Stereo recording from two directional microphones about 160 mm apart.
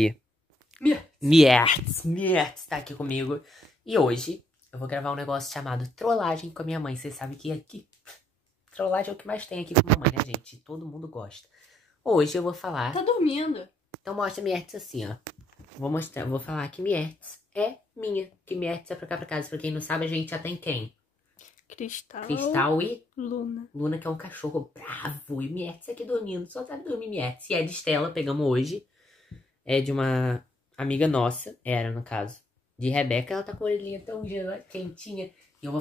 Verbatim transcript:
Miertz, Miertz tá aqui comigo. E hoje eu vou gravar um negócio chamado trollagem com a minha mãe. Vocês sabem que aqui trollagem é o que mais tem aqui com a mamãe, né, gente? Todo mundo gosta. Hoje eu vou falar... Tá dormindo. Então mostra Miertz assim, ó. Vou mostrar, vou falar que Miertz é minha. Que Miertz é pra cá, pra casa. Pra quem não sabe, a gente já tem quem? Cristal. Cristal e... Luna. Luna, que é um cachorro bravo. E Miertz aqui dormindo. Só tá dormindo Miertz. E a de Stella, pegamos hoje. É de uma amiga nossa. Era, no caso. De Rebeca. Ela tá com a orelhinha tão quentinha. E eu vou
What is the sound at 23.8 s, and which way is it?
Speech, 10° left (ahead or behind).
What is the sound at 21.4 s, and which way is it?
Speech, 50° left (ahead or behind).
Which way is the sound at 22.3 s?
10° left (ahead or behind).